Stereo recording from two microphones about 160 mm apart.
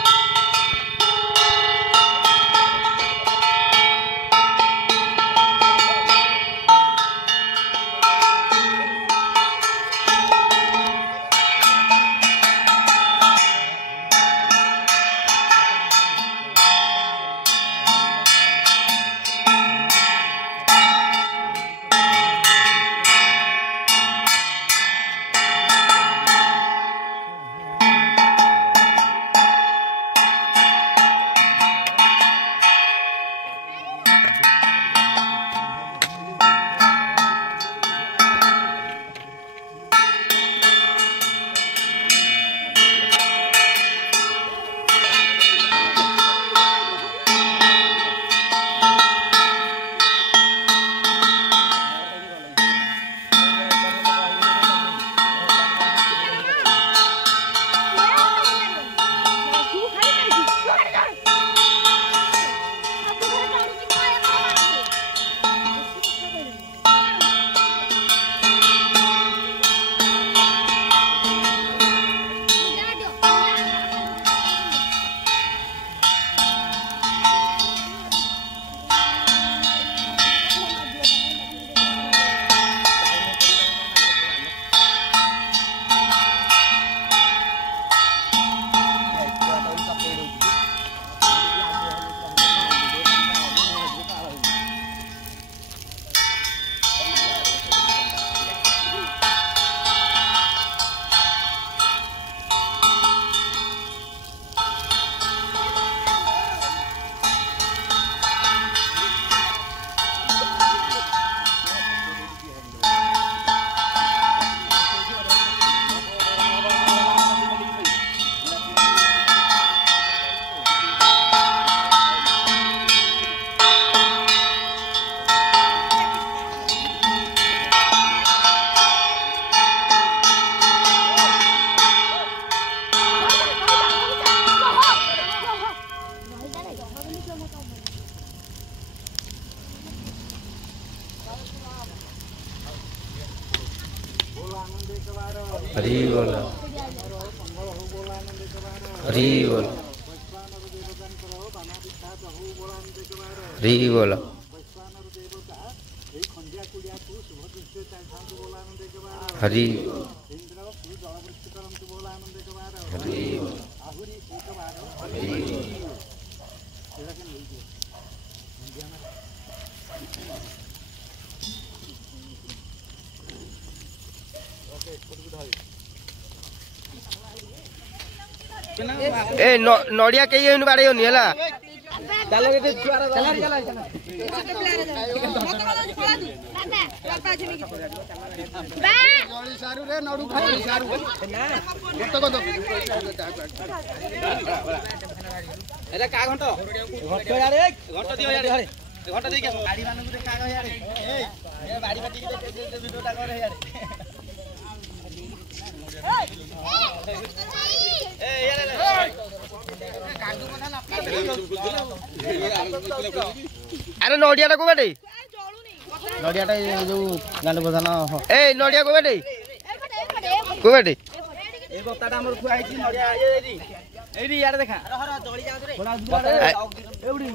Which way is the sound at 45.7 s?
5° right (ahead or behind).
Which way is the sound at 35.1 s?
20° right (ahead or behind).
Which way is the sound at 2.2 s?
45° right (ahead or behind).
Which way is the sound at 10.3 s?
25° right (ahead or behind).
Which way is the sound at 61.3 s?
35° right (ahead or behind).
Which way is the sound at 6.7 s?
40° right (ahead or behind).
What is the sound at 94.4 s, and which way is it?
Music, 50° left (ahead or behind).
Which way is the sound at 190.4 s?
35° right (ahead or behind).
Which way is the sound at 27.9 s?
40° right (ahead or behind).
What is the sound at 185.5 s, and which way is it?
Speech, 35° right (ahead or behind).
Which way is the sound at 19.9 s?
10° right (ahead or behind).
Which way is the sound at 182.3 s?
70° right (ahead or behind).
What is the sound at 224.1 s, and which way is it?
Speech, 15° right (ahead or behind).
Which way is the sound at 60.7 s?
55° right (ahead or behind).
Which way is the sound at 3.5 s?
10° left (ahead or behind).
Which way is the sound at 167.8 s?
90° left.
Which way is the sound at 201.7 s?
40° left (ahead or behind).